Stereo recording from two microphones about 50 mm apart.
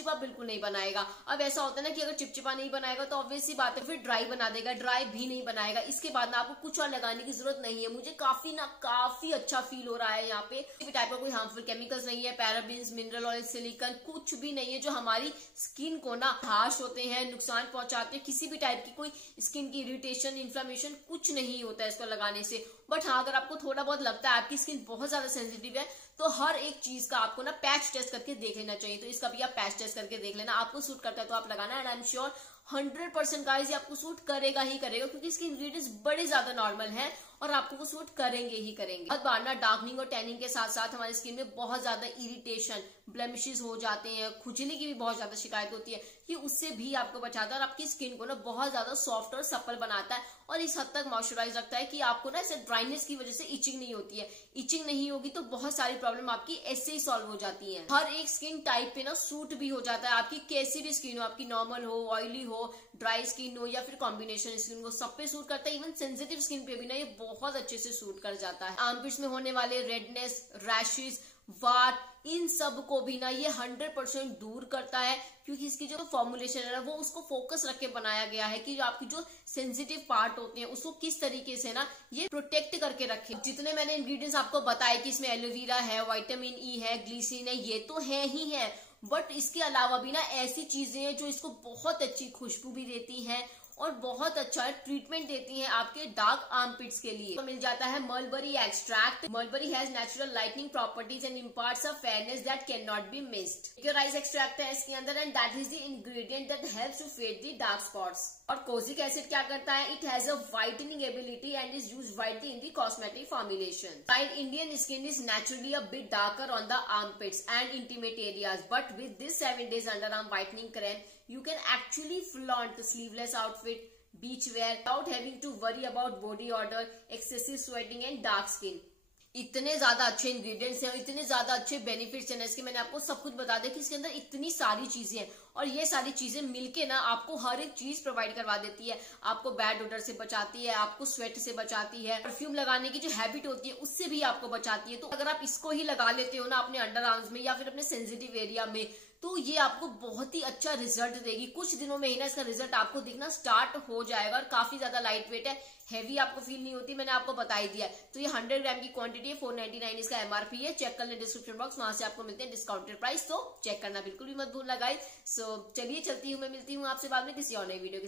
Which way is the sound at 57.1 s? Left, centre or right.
Left.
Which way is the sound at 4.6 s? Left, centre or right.
Centre.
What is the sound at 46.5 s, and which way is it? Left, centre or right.
A woman's voice, left.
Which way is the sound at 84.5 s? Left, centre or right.
Left.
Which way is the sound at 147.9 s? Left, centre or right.
Left.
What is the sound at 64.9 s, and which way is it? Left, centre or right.
A woman's voice, left.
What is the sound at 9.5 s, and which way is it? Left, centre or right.
A woman's voice, left.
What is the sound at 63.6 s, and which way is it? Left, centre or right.
A woman's voice, left.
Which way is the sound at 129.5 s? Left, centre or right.
Centre.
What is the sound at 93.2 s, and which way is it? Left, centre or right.
A woman's voice, left.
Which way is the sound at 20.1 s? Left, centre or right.
Left.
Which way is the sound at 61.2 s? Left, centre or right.
Left.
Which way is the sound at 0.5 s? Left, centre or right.
Left.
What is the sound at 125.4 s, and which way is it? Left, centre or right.
A woman's voice, left.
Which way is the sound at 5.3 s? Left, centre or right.
Left.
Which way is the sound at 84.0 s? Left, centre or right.
Left.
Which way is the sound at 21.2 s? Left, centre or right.
Left.